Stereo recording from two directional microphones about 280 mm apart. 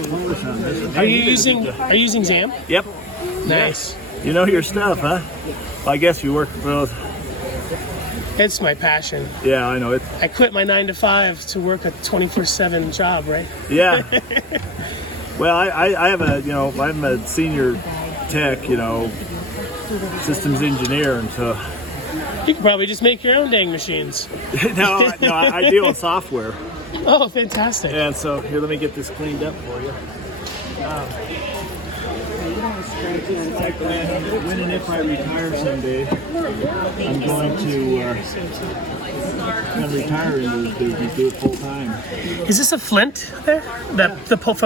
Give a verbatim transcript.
Are you using Are you using Zam? Yep. Nice. You know your stuff, huh? Well, I guess you work both. It's my passion. Yeah, I know it. I quit my nine to five to work a twenty-four seven job, right? Yeah. Well, I, I, I have a, you know, I'm a senior tech, you know, systems engineer, and so. You could probably just make your own dang machines. no, no, I, I deal with software. Oh, fantastic. And so, here, let me get this cleaned up for you. Um, I plan, when and if I retire someday, I'm going to uh, I'm retire in this business, do it full time. Is this a Flint there? The, the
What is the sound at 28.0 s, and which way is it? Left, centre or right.
Speech, centre.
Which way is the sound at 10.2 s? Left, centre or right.
Centre.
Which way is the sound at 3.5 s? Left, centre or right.
Centre.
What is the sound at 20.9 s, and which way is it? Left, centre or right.
Speech, centre.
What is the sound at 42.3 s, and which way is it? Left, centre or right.
Speech, centre.